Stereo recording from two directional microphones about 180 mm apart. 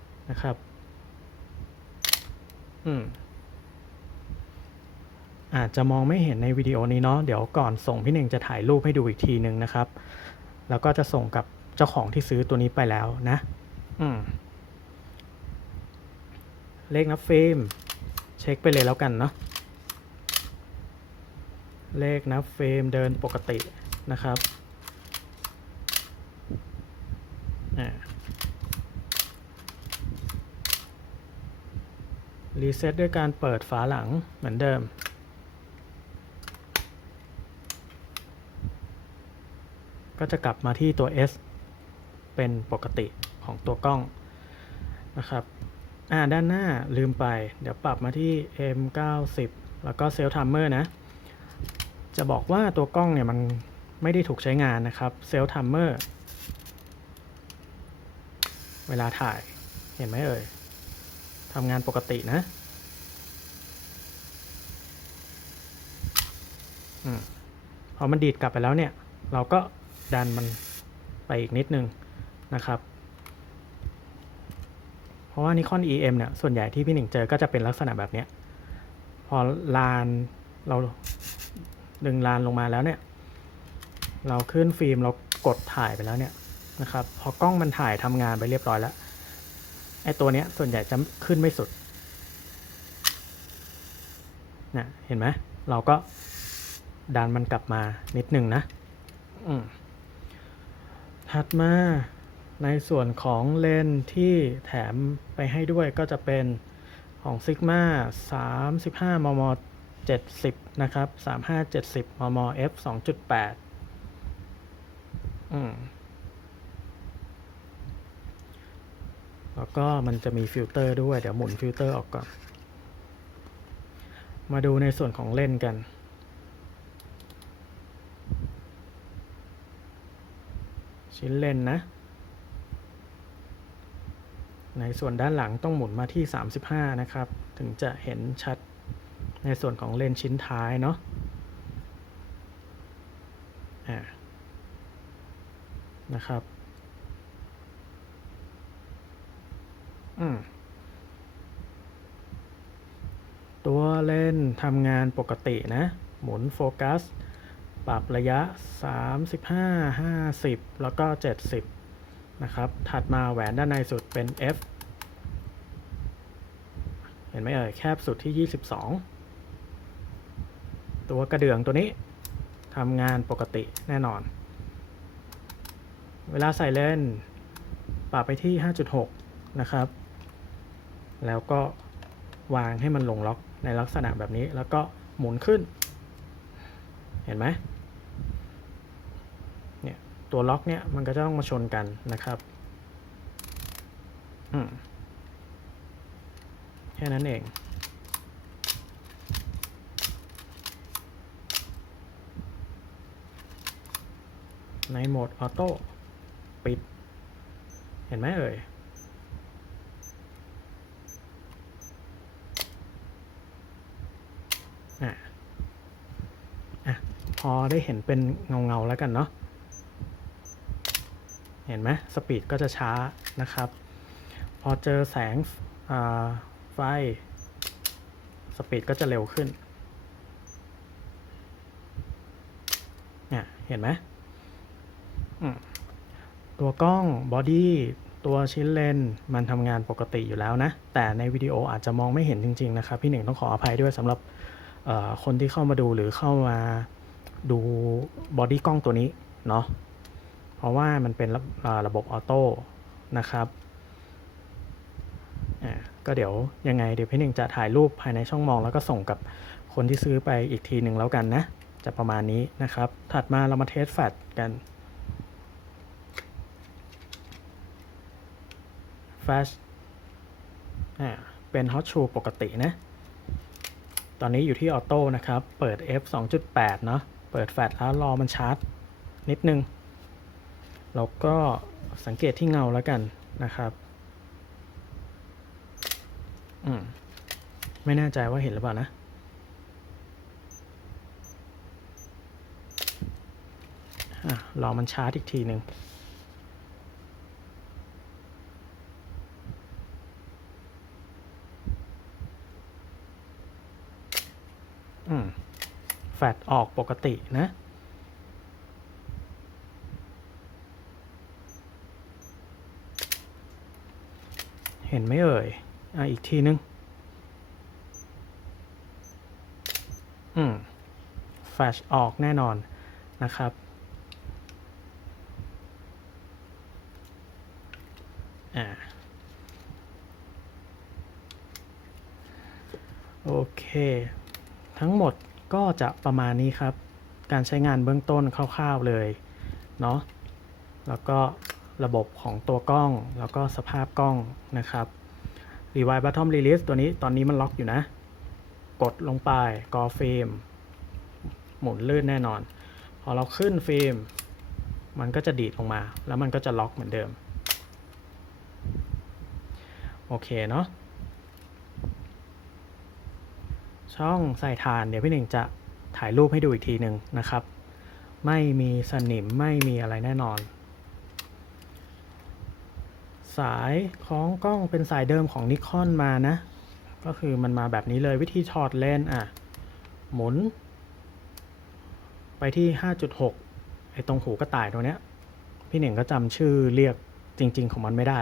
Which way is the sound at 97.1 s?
10° left (ahead or behind).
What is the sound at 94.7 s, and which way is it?
Speech, 10° left (ahead or behind).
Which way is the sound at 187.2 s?
5° left (ahead or behind).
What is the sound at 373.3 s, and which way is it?
Speech, 5° left (ahead or behind).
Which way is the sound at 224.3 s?
10° left (ahead or behind).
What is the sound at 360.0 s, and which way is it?
Speech, centre (ahead or behind).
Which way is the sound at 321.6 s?
15° left (ahead or behind).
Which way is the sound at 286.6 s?
5° left (ahead or behind).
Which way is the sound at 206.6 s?
10° left (ahead or behind).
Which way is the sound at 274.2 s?
5° left (ahead or behind).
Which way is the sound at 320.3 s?
5° left (ahead or behind).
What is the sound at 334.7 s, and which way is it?
Speech, 10° left (ahead or behind).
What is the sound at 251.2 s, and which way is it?
Speech, 10° left (ahead or behind).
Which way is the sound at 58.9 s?
5° left (ahead or behind).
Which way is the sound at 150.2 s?
5° left (ahead or behind).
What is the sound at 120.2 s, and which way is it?
Speech, 20° left (ahead or behind).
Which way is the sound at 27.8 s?
5° left (ahead or behind).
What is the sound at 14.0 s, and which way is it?
Speech, 5° left (ahead or behind).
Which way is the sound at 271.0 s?
5° left (ahead or behind).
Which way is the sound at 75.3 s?
10° left (ahead or behind).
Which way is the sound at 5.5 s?
5° left (ahead or behind).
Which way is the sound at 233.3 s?
15° left (ahead or behind).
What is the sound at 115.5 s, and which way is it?
Speech, 5° left (ahead or behind).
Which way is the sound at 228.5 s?
10° left (ahead or behind).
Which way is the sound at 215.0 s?
10° left (ahead or behind).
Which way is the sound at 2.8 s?
Centre (ahead or behind).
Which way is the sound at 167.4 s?
10° left (ahead or behind).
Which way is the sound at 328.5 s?
5° left (ahead or behind).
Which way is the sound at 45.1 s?
5° left (ahead or behind).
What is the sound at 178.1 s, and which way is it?
Speech, 10° left (ahead or behind).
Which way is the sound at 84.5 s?
10° left (ahead or behind).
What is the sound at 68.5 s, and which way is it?
Speech, centre (ahead or behind).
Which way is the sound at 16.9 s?
5° left (ahead or behind).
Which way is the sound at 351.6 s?
5° left (ahead or behind).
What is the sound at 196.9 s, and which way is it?
Speech, centre (ahead or behind).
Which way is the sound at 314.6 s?
10° left (ahead or behind).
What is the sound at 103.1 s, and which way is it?
Speech, 5° left (ahead or behind).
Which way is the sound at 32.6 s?
5° left (ahead or behind).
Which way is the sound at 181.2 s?
5° left (ahead or behind).